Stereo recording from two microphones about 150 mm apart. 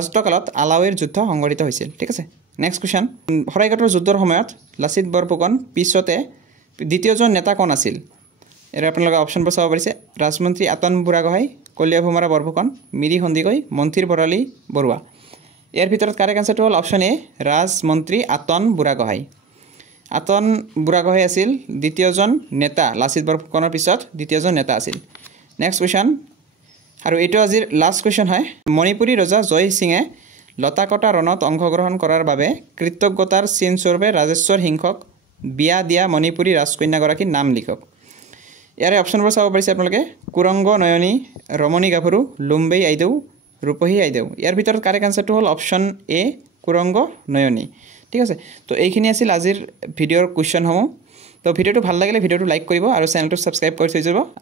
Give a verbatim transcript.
ৰাজত্বকালত আলাউইৰ যুদ্ধ সংঘটিত হৈছিল ঠিক আছে নেক্সট কোৱেশ্চন শৰাইঘাটৰ যুদ্ধৰ সময়ত লাচিত বৰফুকন পিছতে দ্বিতীয়জন নেতা কোন আছিল এৰ আপোনালোকে অপচনবোৰ চাব পাৰিছে ৰাজমন্ত্ৰী আতন বুঢ়াগোহাঁই কলিয়া ভুমৰা বৰফুকন মিৰি সন্দিকৈ মন্ত্ৰী বৰালী বৰুৱা ইয়াৰ ভিতৰত কাৰেক্ট আনসাৰটো হ'ল অপচন এ ৰাজমন্ত্ৰী আতন বুঢ়াগোহাঁই আতন বুঢ়াগোহাঁই আছিল দ্বিতীয়জন নেতা লাচিত বৰফুকনৰ পিছত দ্বিতীয়জন নেতা আছিল নেক্সট কোৱেশ্চন আৰু এইটো আজিৰ লাষ্ট কোৱেশ্চন হয় মণিপুৰী ৰজা জয় সিঙে লতাকটা ৰণত অংশগ্ৰহণ কৰাৰ বাবে কৃতজ্ঞতাৰ চিন স্বৰূপে ৰাজেশ্বৰ সিংহক বিয়া দিয়া মণিপুৰী ৰাজকন্যাগৰাকীৰ নাম লিখক ইয়াৰে অপচনবোৰ চাব পাৰিছে আপোনালোকে কুৰংগ নয়নী ৰমণী গাভৰু লুম্বেই আইদেউ ৰূপহী আইদেউ ইয়াৰ ভিতৰত কাৰেক্ট আনসাৰটো হ'ল অপচন এ কুৰংগ নয়নী ঠিক আছে তো এইখিনি আছিল আজিৰ ভিডিঅ'ৰ কুৱেশ্চনসমূহ তো ভিডিঅ'টো ভাল লাগিলে ভিডিঅ'টো লাইক কৰিব আৰু চেনেলটো সাবস্ক্ৰাইব কৰি থৈ যাব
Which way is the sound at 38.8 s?
60° right (ahead or behind).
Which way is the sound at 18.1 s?
55° right (ahead or behind).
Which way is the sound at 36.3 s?
60° right (ahead or behind).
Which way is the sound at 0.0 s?
55° right (ahead or behind).